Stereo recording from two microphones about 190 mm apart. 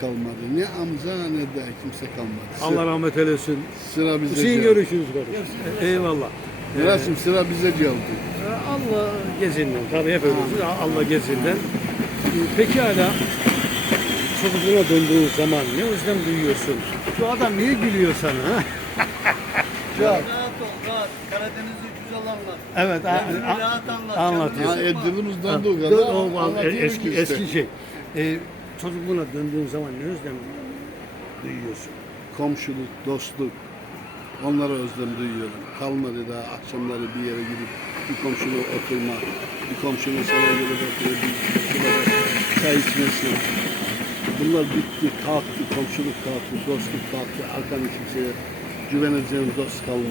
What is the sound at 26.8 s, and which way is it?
A man's voice, 5° right (ahead or behind).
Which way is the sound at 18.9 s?
Centre (ahead or behind).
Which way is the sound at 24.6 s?
20° right (ahead or behind).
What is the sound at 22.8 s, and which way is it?
A man's voice, 5° right (ahead or behind).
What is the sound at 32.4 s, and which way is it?
Speech, 20° right (ahead or behind).